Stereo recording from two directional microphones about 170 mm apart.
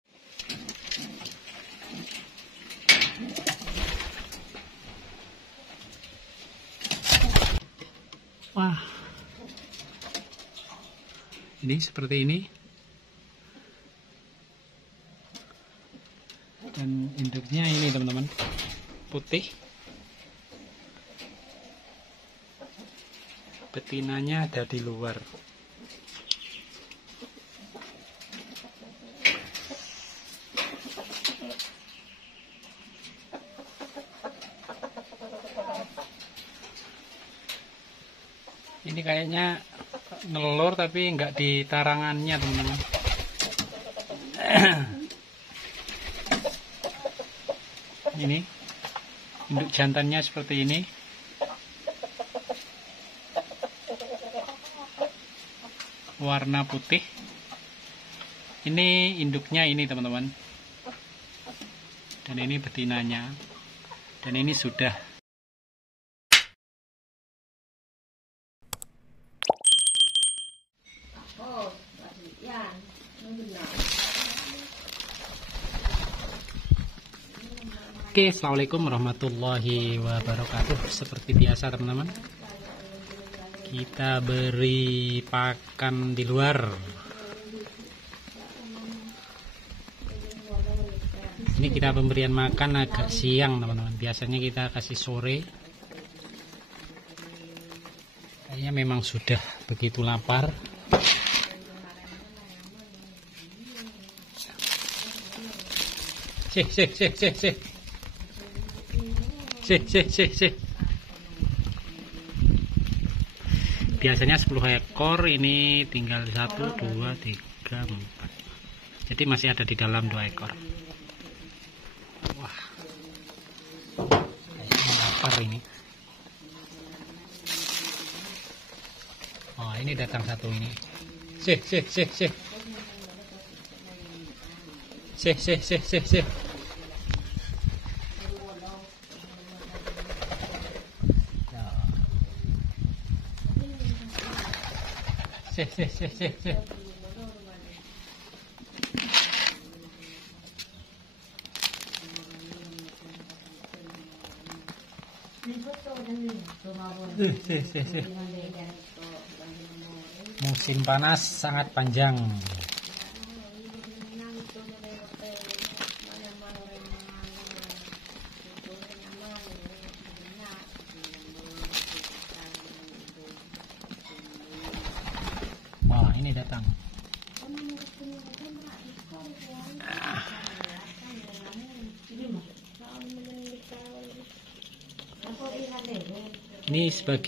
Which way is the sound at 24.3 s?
10° left (ahead or behind).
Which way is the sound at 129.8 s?
Centre (ahead or behind).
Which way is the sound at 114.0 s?
10° right (ahead or behind).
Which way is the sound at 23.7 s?
5° right (ahead or behind).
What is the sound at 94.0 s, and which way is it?
Speech, 5° right (ahead or behind).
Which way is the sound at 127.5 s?
Centre (ahead or behind).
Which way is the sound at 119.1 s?
15° right (ahead or behind).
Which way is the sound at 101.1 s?
40° left (ahead or behind).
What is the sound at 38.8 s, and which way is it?
Speech, 5° right (ahead or behind).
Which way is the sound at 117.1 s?
10° right (ahead or behind).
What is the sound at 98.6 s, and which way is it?
Speech, 5° right (ahead or behind).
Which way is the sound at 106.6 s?
Centre (ahead or behind).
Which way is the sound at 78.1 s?
10° left (ahead or behind).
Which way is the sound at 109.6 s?
Centre (ahead or behind).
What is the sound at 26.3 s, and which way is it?
Bird, centre (ahead or behind).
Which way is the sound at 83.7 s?
Centre (ahead or behind).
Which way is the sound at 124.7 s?
30° left (ahead or behind).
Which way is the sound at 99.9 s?
30° left (ahead or behind).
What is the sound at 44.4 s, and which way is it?
Speech, 15° right (ahead or behind).